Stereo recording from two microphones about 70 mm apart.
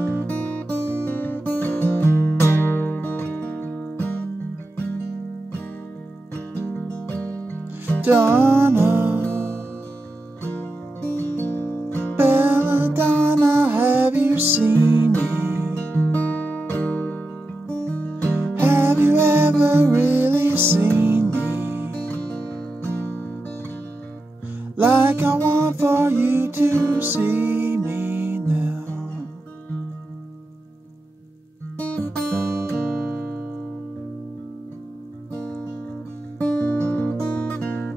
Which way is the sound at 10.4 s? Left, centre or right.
Left.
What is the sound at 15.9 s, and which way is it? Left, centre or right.
Music, left.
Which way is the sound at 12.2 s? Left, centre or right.
Right.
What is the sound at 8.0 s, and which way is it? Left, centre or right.
Music, right.